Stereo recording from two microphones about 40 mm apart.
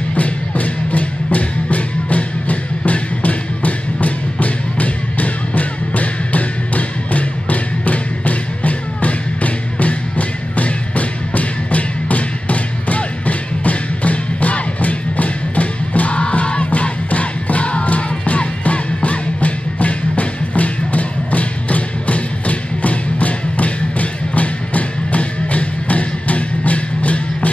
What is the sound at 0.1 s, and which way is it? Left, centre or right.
Music, left.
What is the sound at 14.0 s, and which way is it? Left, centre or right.
Music, left.